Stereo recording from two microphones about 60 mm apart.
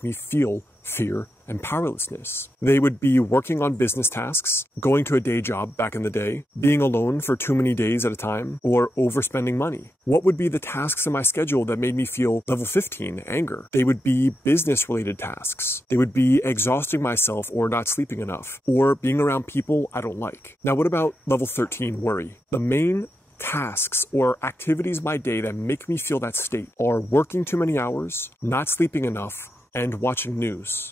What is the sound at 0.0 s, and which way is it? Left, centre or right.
Speech, left.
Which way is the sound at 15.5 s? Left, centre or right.
Left.